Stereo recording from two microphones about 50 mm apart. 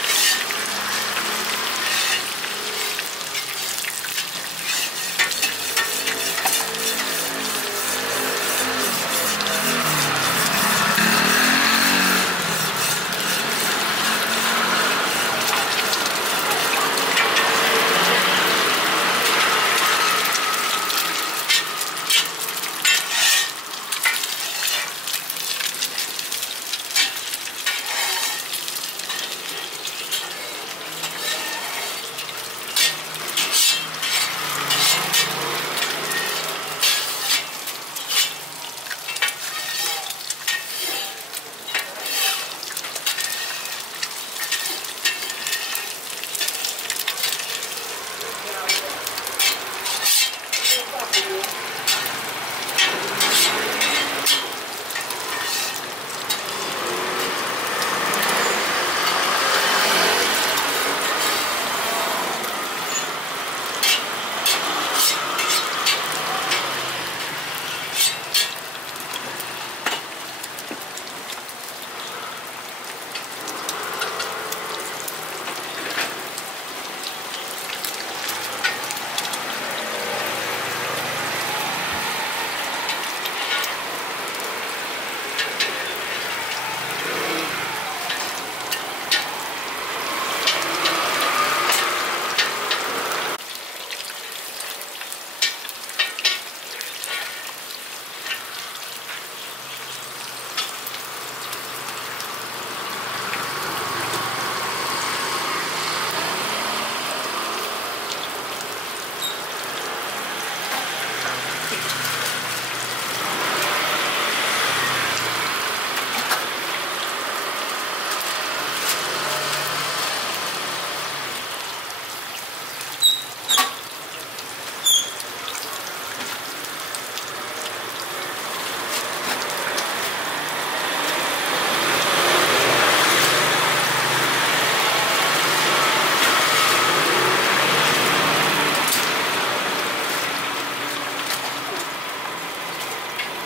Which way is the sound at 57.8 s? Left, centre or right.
Centre.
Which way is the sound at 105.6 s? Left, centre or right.
Centre.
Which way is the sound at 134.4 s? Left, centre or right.
Centre.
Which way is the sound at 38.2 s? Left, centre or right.
Left.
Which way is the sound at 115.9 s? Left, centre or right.
Centre.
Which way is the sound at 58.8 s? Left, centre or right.
Centre.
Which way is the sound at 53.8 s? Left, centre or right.
Centre.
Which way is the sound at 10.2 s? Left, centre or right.
Centre.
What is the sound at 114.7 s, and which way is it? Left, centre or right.
Vehicle, centre.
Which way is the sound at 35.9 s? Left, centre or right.
Centre.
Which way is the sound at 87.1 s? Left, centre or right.
Centre.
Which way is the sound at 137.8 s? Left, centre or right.
Centre.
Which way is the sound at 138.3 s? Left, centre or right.
Centre.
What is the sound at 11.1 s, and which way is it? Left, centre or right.
Vehicle, centre.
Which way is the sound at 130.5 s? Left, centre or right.
Centre.